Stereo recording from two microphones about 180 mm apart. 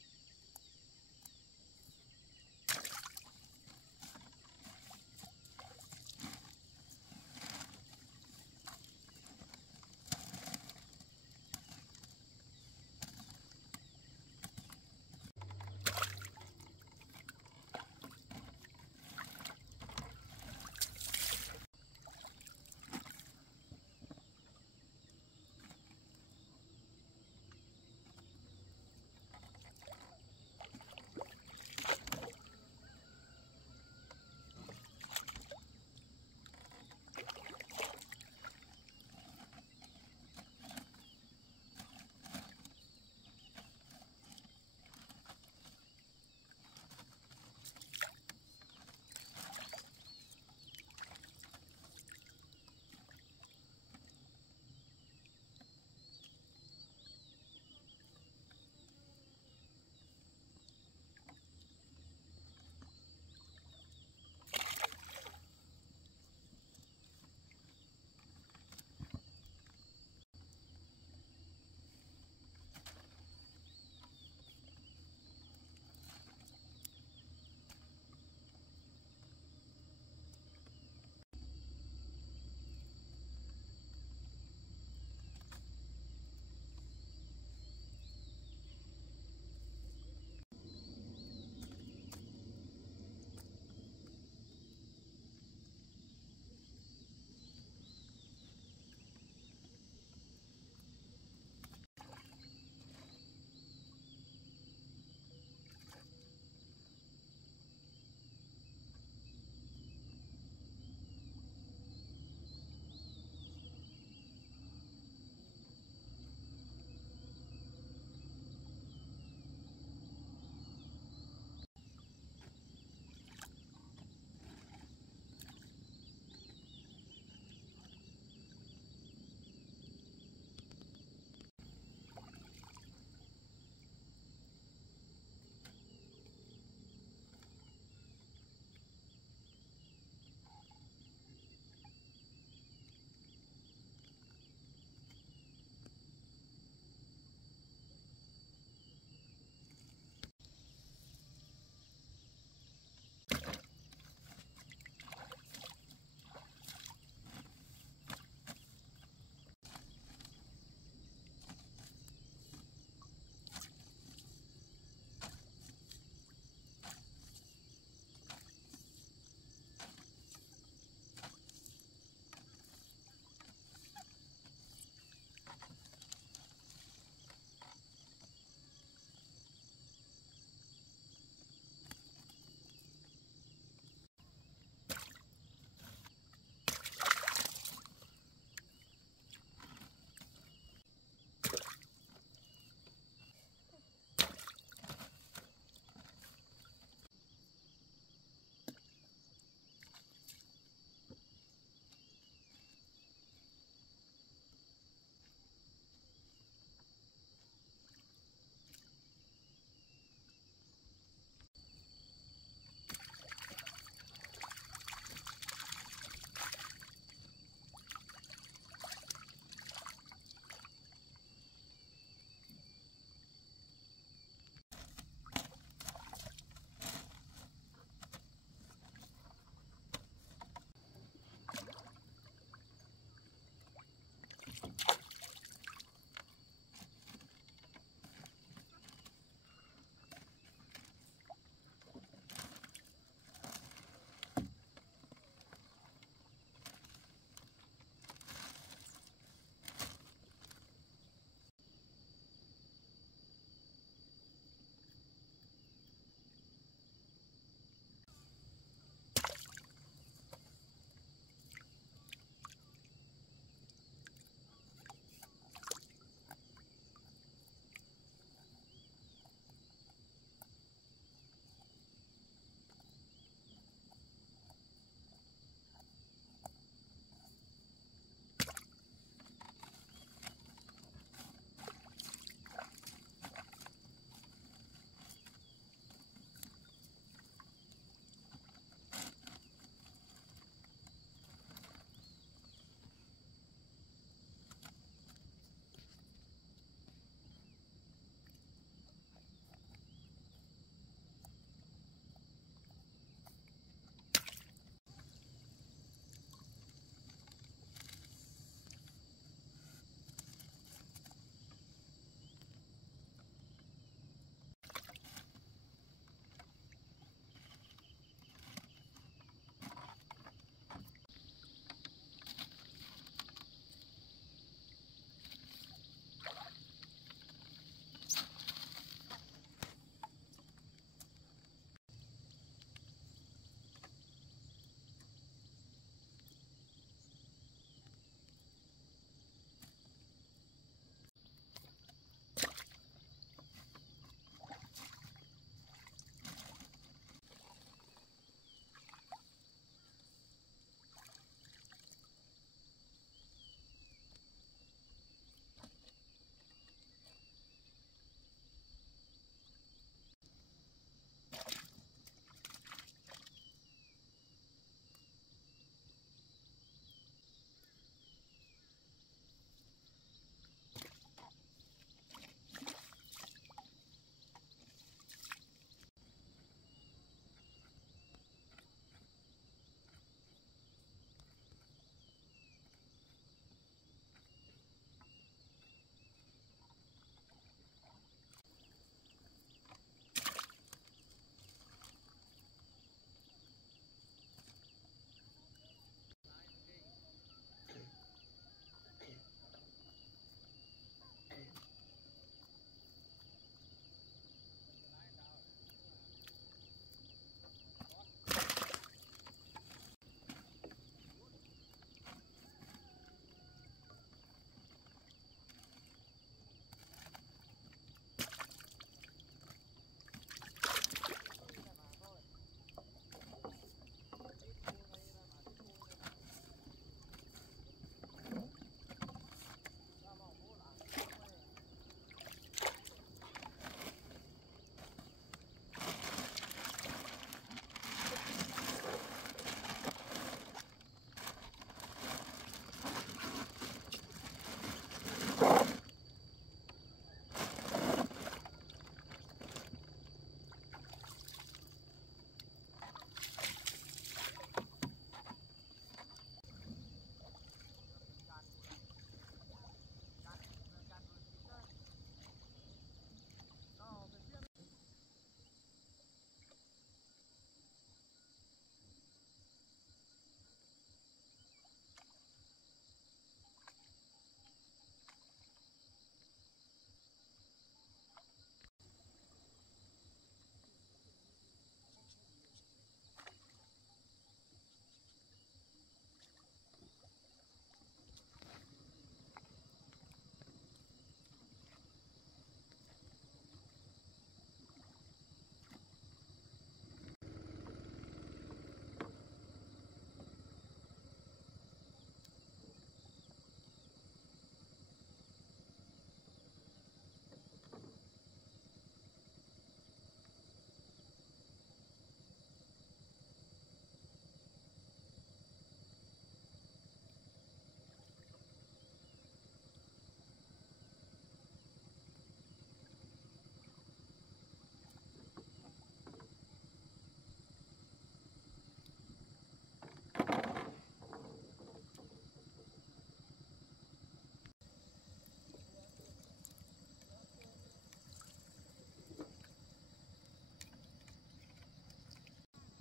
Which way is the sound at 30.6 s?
40° right (ahead or behind).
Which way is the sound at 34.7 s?
40° left (ahead or behind).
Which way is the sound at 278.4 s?
Centre (ahead or behind).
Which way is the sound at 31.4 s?
40° left (ahead or behind).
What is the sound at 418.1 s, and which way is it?
Liquid, centre (ahead or behind).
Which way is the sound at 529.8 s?
5° right (ahead or behind).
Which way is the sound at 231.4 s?
20° left (ahead or behind).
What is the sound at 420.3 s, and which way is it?
Trickle, centre (ahead or behind).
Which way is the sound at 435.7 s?
5° left (ahead or behind).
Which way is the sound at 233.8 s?
40° left (ahead or behind).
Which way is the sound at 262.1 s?
Centre (ahead or behind).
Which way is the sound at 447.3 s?
5° right (ahead or behind).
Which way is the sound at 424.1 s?
15° right (ahead or behind).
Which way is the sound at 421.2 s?
10° right (ahead or behind).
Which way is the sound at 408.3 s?
5° right (ahead or behind).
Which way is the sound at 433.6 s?
5° right (ahead or behind).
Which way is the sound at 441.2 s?
10° right (ahead or behind).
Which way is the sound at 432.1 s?
40° left (ahead or behind).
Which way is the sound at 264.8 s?
Centre (ahead or behind).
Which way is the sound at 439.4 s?
5° right (ahead or behind).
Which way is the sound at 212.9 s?
10° left (ahead or behind).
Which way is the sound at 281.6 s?
15° right (ahead or behind).